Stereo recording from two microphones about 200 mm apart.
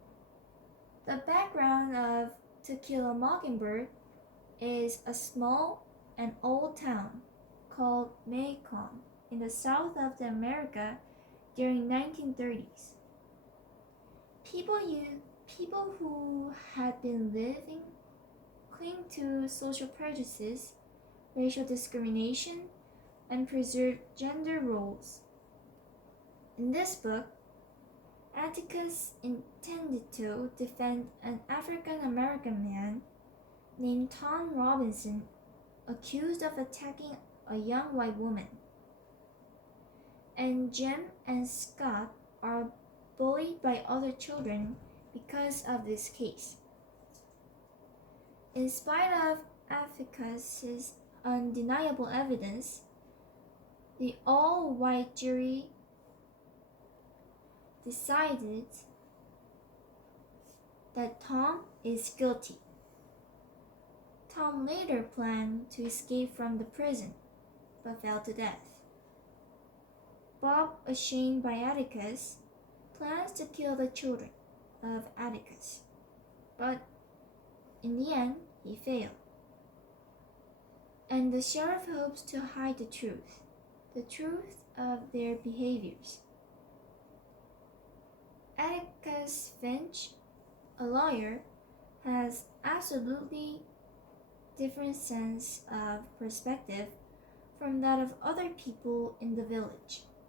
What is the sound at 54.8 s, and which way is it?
A woman's voice, 55° right (ahead or behind).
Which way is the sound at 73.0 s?
55° right (ahead or behind).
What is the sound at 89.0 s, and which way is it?
A woman's voice, 55° right (ahead or behind).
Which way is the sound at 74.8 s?
60° right (ahead or behind).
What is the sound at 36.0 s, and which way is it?
A woman's voice, 55° right (ahead or behind).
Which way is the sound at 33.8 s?
55° right (ahead or behind).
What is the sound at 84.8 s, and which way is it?
A woman's voice, 55° right (ahead or behind).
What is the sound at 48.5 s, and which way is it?
A woman's voice, 55° right (ahead or behind).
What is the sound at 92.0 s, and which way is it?
A woman's voice, 55° right (ahead or behind).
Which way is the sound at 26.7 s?
55° right (ahead or behind).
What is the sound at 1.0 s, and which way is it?
A woman's voice, 55° right (ahead or behind).